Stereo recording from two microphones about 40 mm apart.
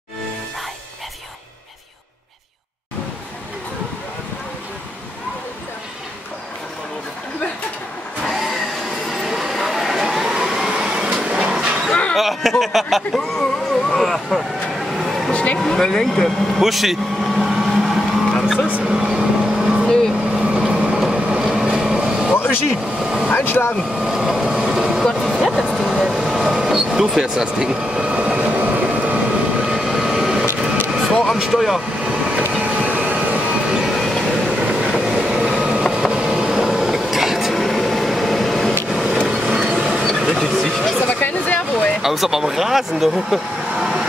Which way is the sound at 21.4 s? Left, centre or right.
Centre.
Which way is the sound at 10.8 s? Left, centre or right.
Right.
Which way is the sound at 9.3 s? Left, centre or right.
Centre.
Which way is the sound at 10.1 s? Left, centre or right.
Centre.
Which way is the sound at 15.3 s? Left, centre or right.
Left.